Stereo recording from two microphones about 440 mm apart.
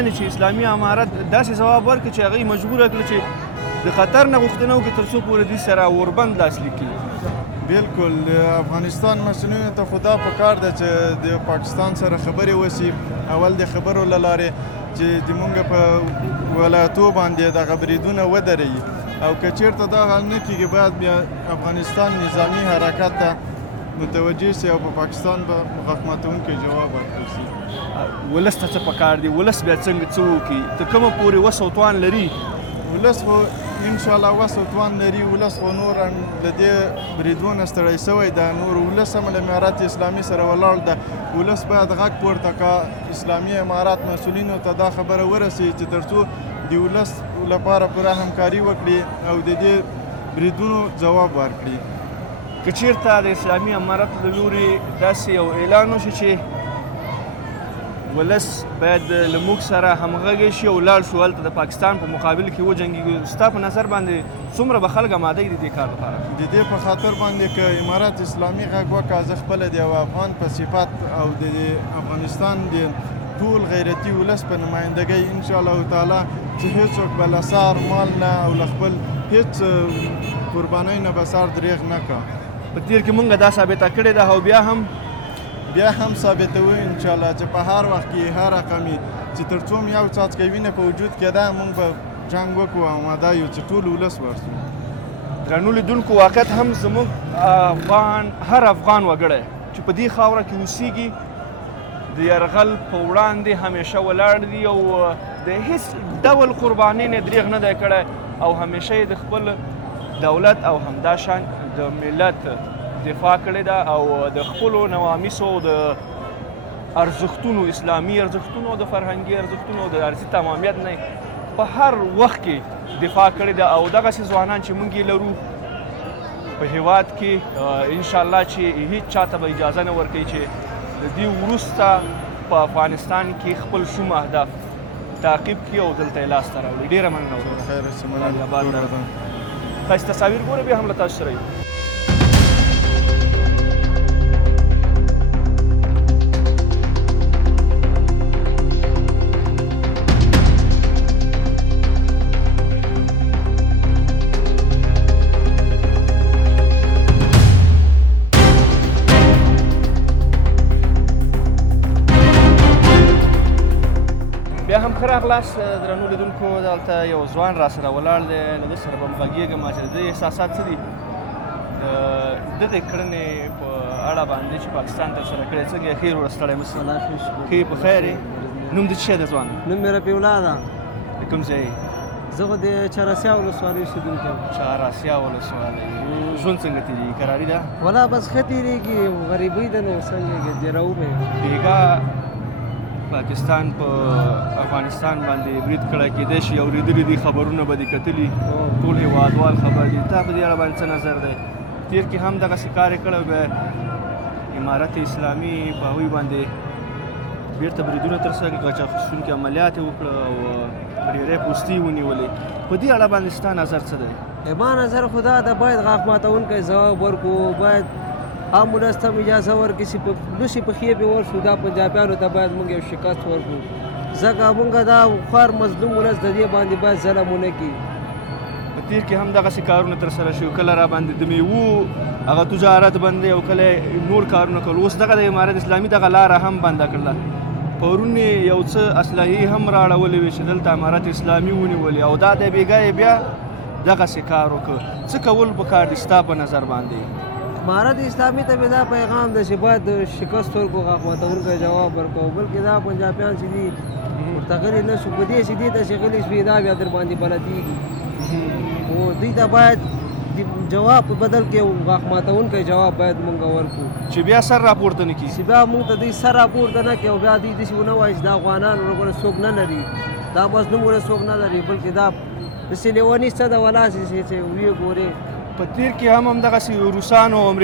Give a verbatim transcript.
چې اسلامي امارت داسې ځواب ورکړي چې هغه مجبوره کړي چې د خطر نه غوښتنه وکړي تر څو پورې دوی سره اوربند لاسلیک کړي. بالکل د افغانستان مسؤلینو ته خو دا پکار ده چې د پاکستان سره خبرې وشي. اول د خبرو له لارې چې زموږ په ولایتو باندې دغه بریدونه ودرېږي او که چېرته دا حال نه کېږي باید بیا افغانستان نظامي حرکت ته متوجه شي او په پاکستان به غږ ماتونکی جواب ورکړي شي. ولس ته څه پکار دي؟ ولس بیا څنګه څه وکړي؟ تر کومه پورې وس او توان لري؟ ولس خو انشاءالله وس او توان لري. ولس خو نور له دې بریدونه ستړی شوی ده. نور ولس هم له امارت اسلامي سره ولاړ ده. ولس باید غږ پورته کړه اسلامي امارت مسؤلینو ته دا خبره ورسوي چې تر څو د ولس لپاره پوره همکاري وکړي او د دې بریدونو ځواب ورکړي. که چېرته د اسلامي امارت له لورې داسې یو اعلان وشي چې ولس باید له موږ سره همغږی شي او ولاړ شو هلته د پاکستان په مقابل کې وجنګېږو، ستا په نظر باندې څومره به خلک اماده دي د دې کار لپاره؟ د دې په خاطر باندې که امارت اسلامي غږ وکړه زه خپله د یو افغان په صفت او د افغانستان د ټول غیرتي ولس په نمایندګۍ انشاءالله تعالی چې هېڅوک به له سار مال نه او له خپل هېڅ قربانۍ نه به سار دریغ نه کړه. په تېر کې مونږ دا ثابته کړې ده او بیا هم بیا هم ثابتوو انشاءالله چې په هر وخت کې هر رقمي چې تر څو یو څاڅکی وینه په وجود کې ده مونږ به جنګ وکړو او اماده یو چې ټول ولس ورسو. درنو لیدونکو واقعیت هم زموږ افغان هر افغان وګړی چې په دې خاوره کې اوسیږي د یرغل په وړاندې همیشه ولاړ دي او د هیڅ ډول قربانۍ نه دریغ نه دی کړی او همیشه یې د خپل دولت او همداشان د ملت دفاع کړې ده او د خپلو نوامیسو د ارزښتونو اسلامي ارزښتونو د فرهنګي ارزښتونو د ارضي تمامیت نه په هر وخت کې دفاع کړې ده او دغسې ځوانان چې موږ یې لرو په هېواد کې انشاءالله چې هیڅ چاته به اجازه نه ورکوي چې د دې وروسته په افغانستان کې خپل شوم اهداف تعقیب کړي او دلته یې لاسته راوړي. ډېره مننه. تاسو تصاویر ګورئ بیا هم له تاسو سره یو. بیا هم ښه راغلاست درنو لیدونکو. دلته یو ځوان را سره ولاړ دی، له ده سره به هم غږېږم چې د ده احساسات څه دي د دغې کړنې په اړه باندې چې پاکستان ترسره کړې. څنګه یې خیر وړه ستړی مه شې؟ ښه یې په خیر یې؟ نوم دې څه شی دی ځوان؟ نوم مې رفیع الله ده. د کوم ځای یې؟ زه خو د چهاراسیا ولسوالۍ اوسېدونکی یم. چهاراسیا ولسوالۍ. ژوند څنګه تېرېږي؟ کراري ده؟ والله بس ښه تېرېږي، غریبۍ ده نو څنګه ډېرو به بېګا پاکستان په افغانستان باندې برید کړی، کېدای شي اورېدلي دي خبرونه به دې کتلي، ټول هېوادوال خبر دي. تا په دې اړه باندې څه نظر دی؟ تېر کې هم دغسې کار یې کړی، بیا امارت اسلامي په هغوی باندې بېرته بریدونه ترسره کړي، غچ اخیستونکي عملیات یې وکړه او ډېری پوستې یې ونیولې. په دې اړه باندې ستا نظر څه دی؟ ما نظر خو دا ده باید غاښ ماتونکی ځواب ورکړو، باید عام ولس ته هم اجازه ورکړي چې په لوڅې پښې پرې ورشو. دا پنجابیانو ته باید موږ یو شکست ورکړو ځکه موږ دا خوار مظلوم ولس د دې باندې باید ظلم ونه کړي. په تېر کې هم دغسې کارونه ترسره شوي، کله را باندې د میوو هغه تجارت بند دی او کله نور کارونه کول. اوس دغه د امارت اسلامي دغه لاره هم بنده کړله. پرون یو څه اسلحې هم راړولې وې چې دلته امارت اسلامي ونیولې او دا د بېګا یې بیا دغسې کار وکړه. څه کول پکار دي ستا په نظر باندې؟ امارت اسلامي ته مې دا پیغام ده چې باید د شکست ورکړو، غاښ ماتونکی جواب ورکړو. بلکې دا پنجابیان چې دي ورته غلي نه شو، په دې چې دې ته چې غلي شوي دا بیا در باندې بلدېږي. خو دوی ته باید جواب په بدل کې غاښ ماتونکی جواب باید موږ ورکړو چې بیا سر راپورته نه کړي، چې بیا موږ ته دوی سر راپورته نه کړي او بیا دوی داسې ونه وایي چې دا افغانان ورغله څوک نه لري، دا مظلوم ورغله څوک نه لري، بلکې دا داسې لیوني څه ده ولا چې ویې ګورې. په تېر کې هم همدغسې روسانو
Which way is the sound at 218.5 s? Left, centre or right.
Left.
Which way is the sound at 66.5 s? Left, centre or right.
Left.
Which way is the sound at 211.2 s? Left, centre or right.
Right.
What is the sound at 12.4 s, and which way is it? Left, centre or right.
Speech, left.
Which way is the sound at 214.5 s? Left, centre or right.
Left.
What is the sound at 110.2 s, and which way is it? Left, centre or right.
A man's voice, right.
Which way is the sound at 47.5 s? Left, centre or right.
Left.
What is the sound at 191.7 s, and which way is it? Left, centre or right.
Speech, right.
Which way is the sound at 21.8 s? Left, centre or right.
Left.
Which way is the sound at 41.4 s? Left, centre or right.
Left.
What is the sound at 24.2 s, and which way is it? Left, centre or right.
Speech, left.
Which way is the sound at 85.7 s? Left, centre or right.
Left.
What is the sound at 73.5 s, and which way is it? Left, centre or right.
Speech, left.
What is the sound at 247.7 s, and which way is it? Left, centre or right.
Speech, left.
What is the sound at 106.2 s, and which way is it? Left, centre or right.
Speech, right.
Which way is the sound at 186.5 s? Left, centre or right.
Right.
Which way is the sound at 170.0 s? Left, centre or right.
Right.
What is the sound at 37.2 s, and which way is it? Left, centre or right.
Speech, left.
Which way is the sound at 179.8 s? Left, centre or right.
Left.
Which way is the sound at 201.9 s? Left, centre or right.
Right.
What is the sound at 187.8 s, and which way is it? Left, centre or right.
Speech, left.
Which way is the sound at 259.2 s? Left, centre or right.
Left.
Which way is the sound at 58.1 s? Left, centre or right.
Right.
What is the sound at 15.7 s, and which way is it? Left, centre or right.
Speech, left.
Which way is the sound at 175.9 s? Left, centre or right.
Right.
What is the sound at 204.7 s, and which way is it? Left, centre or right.
Speech, right.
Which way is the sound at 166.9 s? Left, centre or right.
Right.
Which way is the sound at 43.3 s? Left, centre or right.
Left.